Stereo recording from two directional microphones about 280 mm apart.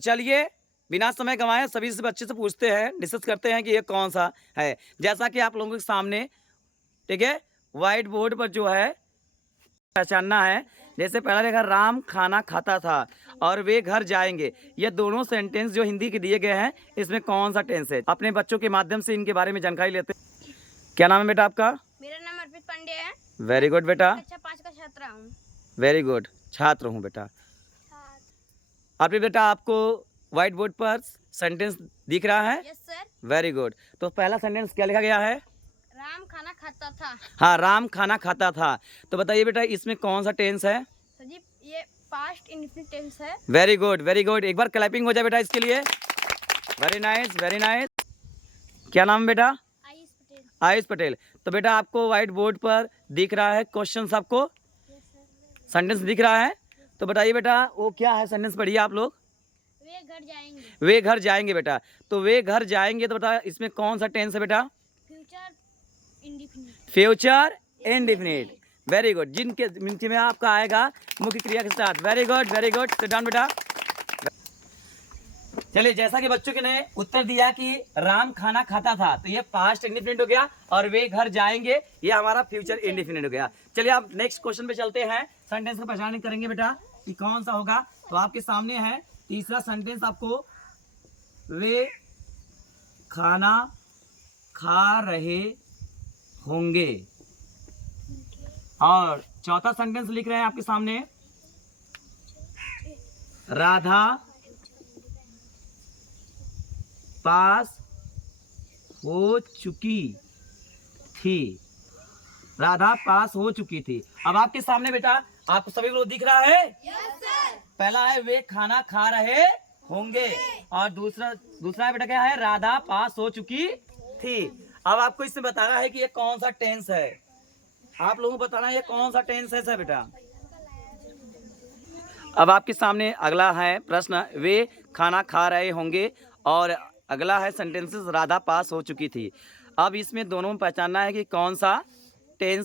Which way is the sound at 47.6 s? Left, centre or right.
Centre.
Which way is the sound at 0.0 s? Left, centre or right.
Centre.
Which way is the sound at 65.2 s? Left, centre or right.
Centre.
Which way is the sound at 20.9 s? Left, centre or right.
Centre.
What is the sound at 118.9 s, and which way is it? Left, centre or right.
A man's voice, centre.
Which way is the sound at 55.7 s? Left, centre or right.
Centre.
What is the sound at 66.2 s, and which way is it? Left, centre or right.
Speech, centre.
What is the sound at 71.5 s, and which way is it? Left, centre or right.
Speech, centre.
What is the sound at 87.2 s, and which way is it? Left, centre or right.
Speech, centre.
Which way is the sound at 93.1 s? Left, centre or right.
Centre.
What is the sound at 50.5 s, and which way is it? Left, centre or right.
Speech, centre.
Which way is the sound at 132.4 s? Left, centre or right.
Centre.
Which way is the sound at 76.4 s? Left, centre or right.
Centre.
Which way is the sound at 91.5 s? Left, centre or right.
Centre.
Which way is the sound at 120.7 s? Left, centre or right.
Centre.